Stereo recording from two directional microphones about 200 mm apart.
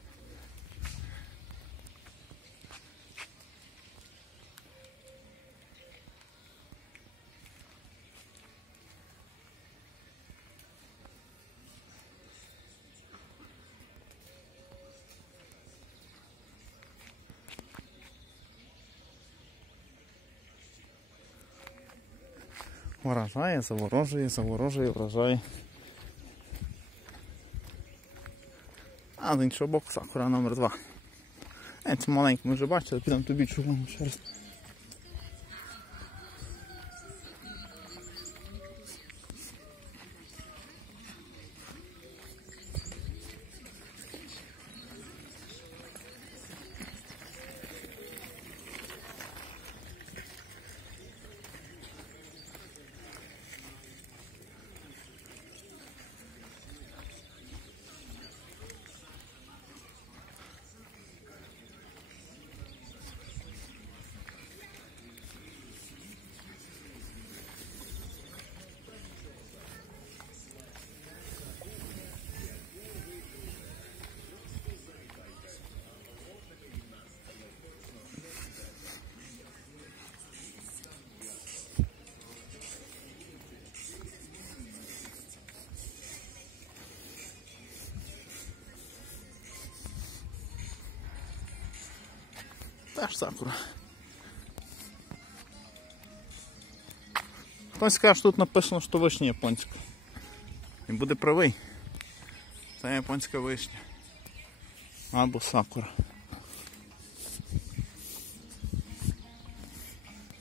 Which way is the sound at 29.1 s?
Centre (ahead or behind).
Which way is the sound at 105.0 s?
45° left (ahead or behind).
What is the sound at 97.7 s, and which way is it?
Speech, 15° left (ahead or behind).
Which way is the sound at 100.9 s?
10° left (ahead or behind).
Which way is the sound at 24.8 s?
15° left (ahead or behind).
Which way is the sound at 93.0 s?
20° left (ahead or behind).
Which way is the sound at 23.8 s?
15° right (ahead or behind).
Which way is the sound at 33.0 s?
45° left (ahead or behind).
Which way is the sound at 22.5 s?
5° left (ahead or behind).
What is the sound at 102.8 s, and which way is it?
Speech, 10° left (ahead or behind).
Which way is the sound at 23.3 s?
15° left (ahead or behind).